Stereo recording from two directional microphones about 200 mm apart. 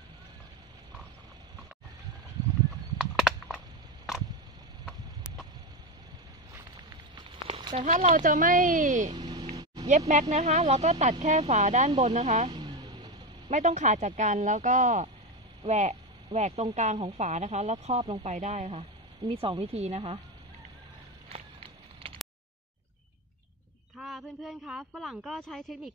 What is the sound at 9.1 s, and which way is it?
Vehicle, 20° right (ahead or behind).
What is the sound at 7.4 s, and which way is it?
Speech, 30° right (ahead or behind).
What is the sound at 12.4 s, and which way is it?
Music, 20° right (ahead or behind).